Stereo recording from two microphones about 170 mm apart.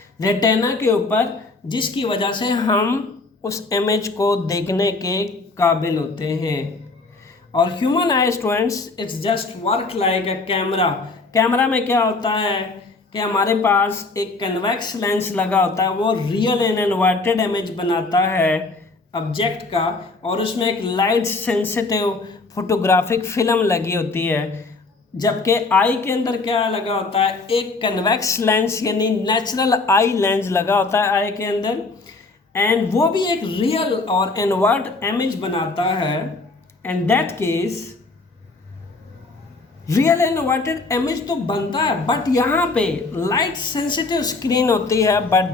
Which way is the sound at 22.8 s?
15° left (ahead or behind).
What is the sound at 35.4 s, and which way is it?
Speech, 30° left (ahead or behind).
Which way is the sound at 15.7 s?
25° left (ahead or behind).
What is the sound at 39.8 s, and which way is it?
Speech, 15° left (ahead or behind).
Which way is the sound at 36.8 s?
10° left (ahead or behind).